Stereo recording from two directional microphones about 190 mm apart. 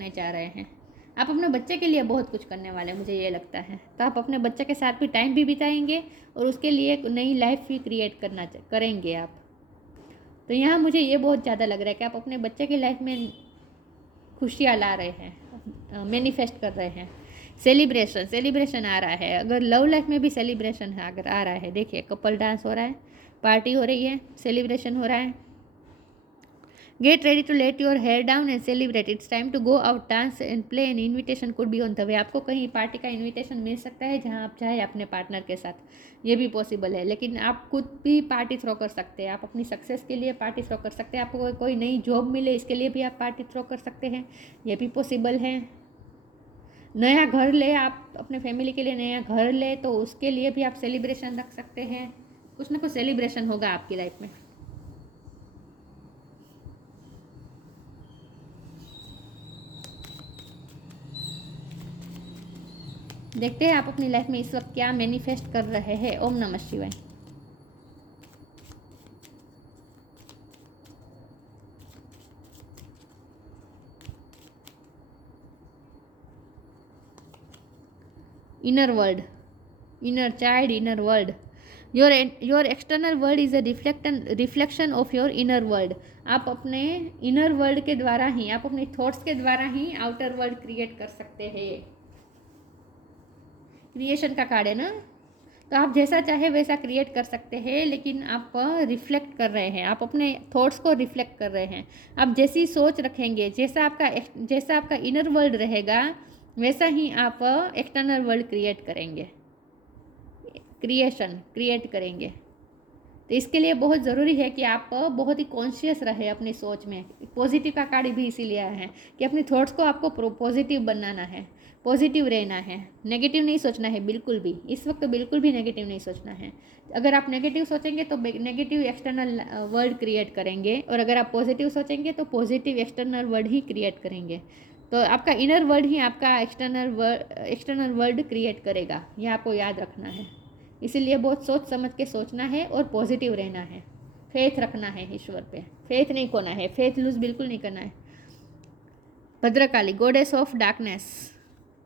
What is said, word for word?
चाह रहे हैं। आप अपने बच्चे के लिए बहुत कुछ करने वाले हैं, मुझे ये लगता है। तो आप अपने बच्चे के साथ भी टाइम भी बिताएंगे और उसके लिए नई लाइफ भी क्रिएट करना करेंगे आप। तो यहाँ मुझे ये बहुत ज़्यादा लग रहा है कि आप अपने बच्चे की लाइफ में खुशियाँ ला रहे हैं, मैनिफेस्ट कर रहे हैं। सेलिब्रेशन सेलिब्रेशन आ रहा है। अगर लव लाइफ में भी सेलिब्रेशन है अगर आ रहा है, देखिए कपल डांस हो रहा है, पार्टी हो रही है, सेलिब्रेशन हो रहा है। Get ready to let your hair down and celebrate, it's time to go out, dance and play, an invitation could be on the way. आपको कहीं पार्टी का इन्विटेशन मिल सकता है जहां आप चाहे अपने पार्टनर के साथ, ये भी पॉसिबल है। लेकिन आप खुद भी पार्टी थ्रो कर सकते हैं, आप अपनी सक्सेस के लिए पार्टी थ्रो कर सकते हैं। आपको कोई नई जॉब मिले इसके लिए भी आप पार्टी थ्रो कर सकते हैं, ये भी पॉसिबल है। नया घर ले, आप अपने फैमिली के लिए नया घर ले तो उसके लिए भी आप सेलिब्रेशन रख सकते हैं। कुछ ना कुछ सेलिब्रेशन होगा आपकी लाइफ में। देखते हैं आप अपनी लाइफ में इस वक्त क्या मैनिफेस्ट कर रहे हैं। ओम नमः शिवाय। Inner world, inner child, inner world. Your your external world is a रिफ्लेक्टन reflection of your inner world. आप अपने इनर वर्ल्ड के द्वारा ही, आप अपने थॉट्स के द्वारा ही आउटर वर्ल्ड क्रिएट कर सकते हैं। क्रिएशन का कार्ड है ना, तो आप जैसा चाहे वैसा क्रिएट कर सकते हैं, लेकिन आप रिफ्लेक्ट कर रहे हैं, आप अपने थॉट्स को रिफ्लेक्ट कर रहे हैं। आप जैसी सोच रखेंगे, जैसा आपका जैसा आपका इनर वर्ल्ड रहेगा वैसा ही आप एक्सटर्नल वर्ल्ड क्रिएट करेंगे, क्रिएशन क्रिएट करेंगे। तो इसके लिए बहुत ज़रूरी है कि आप बहुत ही कॉन्शियस रहे अपनी सोच में। पॉजिटिव का कार्ड भी इसीलिए आया है कि अपनी थॉट्स को आपको पॉजिटिव बनाना है, पॉजिटिव रहना है, नेगेटिव नहीं सोचना है बिल्कुल भी। इस वक्त तो बिल्कुल भी नेगेटिव नहीं सोचना है। अगर आप नेगेटिव सोचेंगे तो नेगेटिव एक्सटर्नल वर्ल्ड क्रिएट करेंगे, और अगर आप पॉजिटिव सोचेंगे तो पॉजिटिव एक्सटर्नल वर्ल्ड ही क्रिएट करेंगे। तो आपका इनर वर्ल्ड ही आपका external world external world create करेगा, यह आपको याद रखना है। इसीलिए बहुत सोच समझ के सोचना है और पॉजिटिव रहना है, फेथ रखना है ईश्वर पे, फेथ नहीं खोना है, फेथ लूज बिल्कुल नहीं करना है। Bhadrakali, goddess of darkness.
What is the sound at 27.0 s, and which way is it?
A woman's voice, 50° right (ahead or behind).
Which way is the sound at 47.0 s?
40° right (ahead or behind).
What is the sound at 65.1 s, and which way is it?
A woman's voice, 45° right (ahead or behind).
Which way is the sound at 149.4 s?
50° right (ahead or behind).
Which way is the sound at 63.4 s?
50° right (ahead or behind).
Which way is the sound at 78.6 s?
50° right (ahead or behind).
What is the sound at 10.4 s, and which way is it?
A woman's voice, 45° right (ahead or behind).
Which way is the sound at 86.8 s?
45° right (ahead or behind).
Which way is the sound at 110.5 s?
50° right (ahead or behind).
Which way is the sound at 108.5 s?
50° right (ahead or behind).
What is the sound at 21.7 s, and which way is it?
A woman's voice, 45° right (ahead or behind).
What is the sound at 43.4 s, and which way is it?
A woman's voice, 40° right (ahead or behind).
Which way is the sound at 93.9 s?
55° right (ahead or behind).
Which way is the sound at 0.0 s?
55° right (ahead or behind).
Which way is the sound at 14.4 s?
45° right (ahead or behind).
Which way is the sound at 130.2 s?
50° right (ahead or behind).